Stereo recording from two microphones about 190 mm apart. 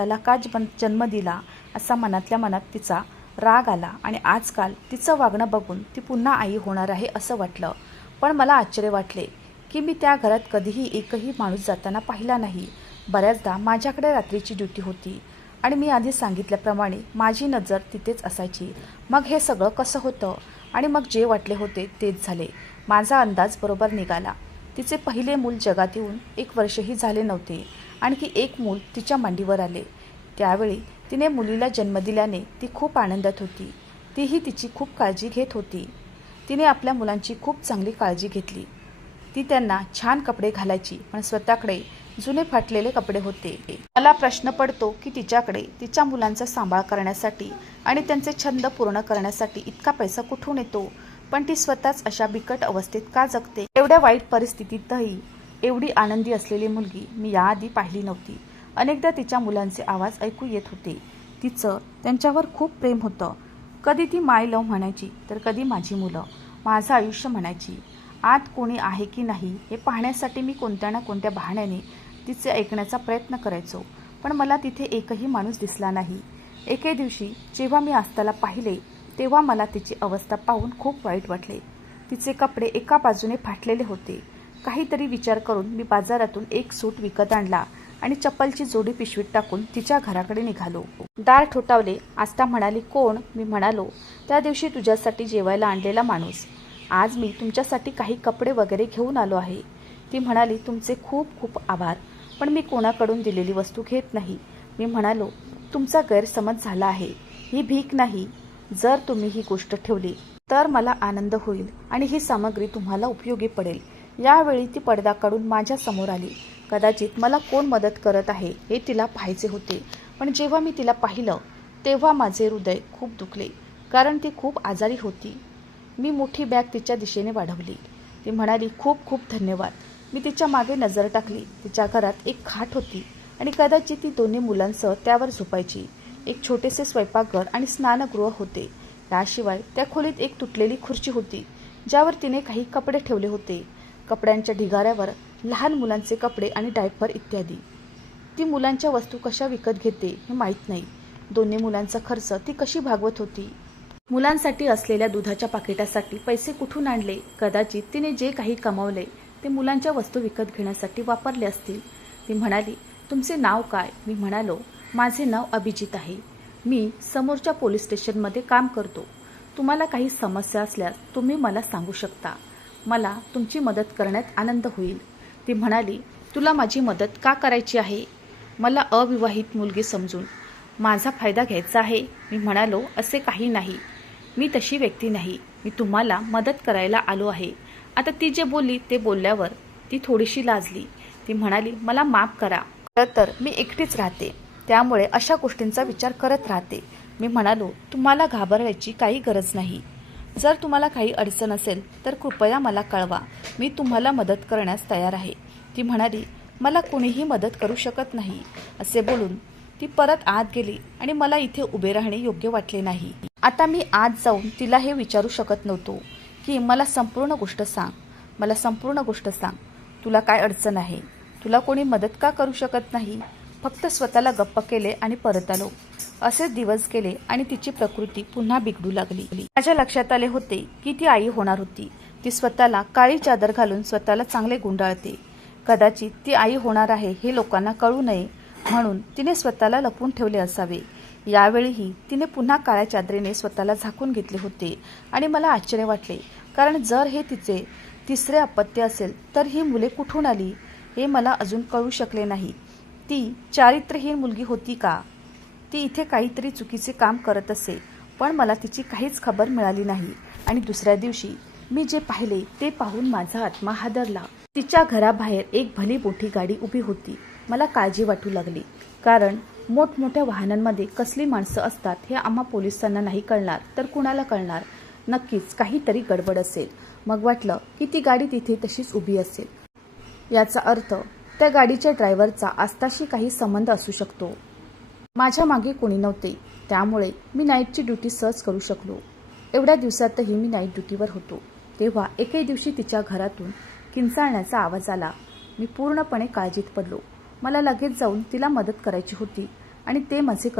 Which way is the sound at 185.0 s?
5° left (ahead or behind).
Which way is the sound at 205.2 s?
25° right (ahead or behind).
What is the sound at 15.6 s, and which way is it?
A woman's voice, 10° left (ahead or behind).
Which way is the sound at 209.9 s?
5° left (ahead or behind).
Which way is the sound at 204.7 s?
25° left (ahead or behind).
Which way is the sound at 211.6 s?
5° left (ahead or behind).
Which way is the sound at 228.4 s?
Centre (ahead or behind).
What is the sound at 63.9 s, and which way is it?
A woman's voice, centre (ahead or behind).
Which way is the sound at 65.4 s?
5° right (ahead or behind).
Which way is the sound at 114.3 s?
10° left (ahead or behind).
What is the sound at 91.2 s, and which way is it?
A woman's voice, centre (ahead or behind).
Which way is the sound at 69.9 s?
Centre (ahead or behind).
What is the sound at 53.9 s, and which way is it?
A woman's voice, 20° left (ahead or behind).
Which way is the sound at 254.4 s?
10° left (ahead or behind).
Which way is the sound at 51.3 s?
Centre (ahead or behind).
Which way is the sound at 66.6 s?
5° left (ahead or behind).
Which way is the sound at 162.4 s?
5° left (ahead or behind).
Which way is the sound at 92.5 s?
Centre (ahead or behind).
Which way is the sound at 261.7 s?
20° left (ahead or behind).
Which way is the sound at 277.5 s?
15° left (ahead or behind).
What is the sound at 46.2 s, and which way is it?
A woman's voice, centre (ahead or behind).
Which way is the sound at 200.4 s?
5° left (ahead or behind).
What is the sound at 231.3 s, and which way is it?
A woman's voice, 5° left (ahead or behind).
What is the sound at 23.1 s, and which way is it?
A woman's voice, 5° left (ahead or behind).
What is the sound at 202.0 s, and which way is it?
A woman's voice, 5° left (ahead or behind).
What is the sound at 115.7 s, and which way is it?
A woman's voice, 10° left (ahead or behind).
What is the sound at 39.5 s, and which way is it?
A woman's voice, 5° left (ahead or behind).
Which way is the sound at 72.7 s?
Centre (ahead or behind).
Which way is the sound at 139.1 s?
10° left (ahead or behind).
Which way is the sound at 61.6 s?
20° left (ahead or behind).